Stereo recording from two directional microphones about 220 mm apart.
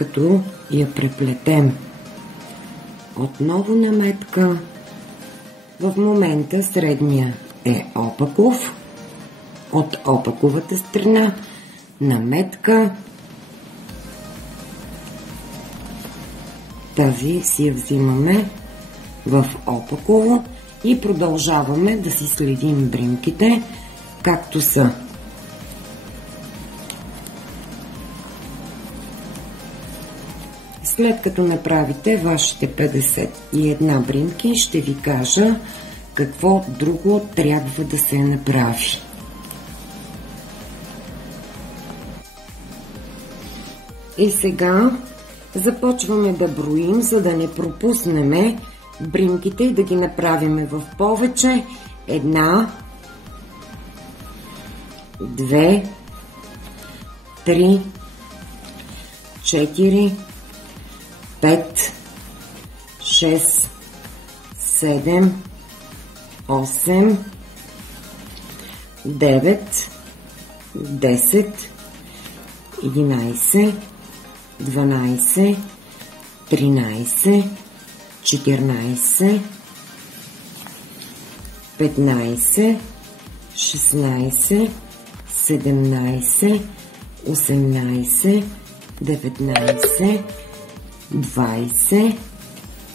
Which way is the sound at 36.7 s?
30° right (ahead or behind).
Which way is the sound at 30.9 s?
30° right (ahead or behind).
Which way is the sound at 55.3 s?
30° right (ahead or behind).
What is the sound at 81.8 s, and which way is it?
A woman's voice, 30° right (ahead or behind).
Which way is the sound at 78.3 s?
30° right (ahead or behind).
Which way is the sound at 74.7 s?
30° right (ahead or behind).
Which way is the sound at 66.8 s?
30° right (ahead or behind).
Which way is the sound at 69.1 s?
30° right (ahead or behind).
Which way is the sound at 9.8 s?
30° right (ahead or behind).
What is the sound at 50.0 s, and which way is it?
Speech, 30° right (ahead or behind).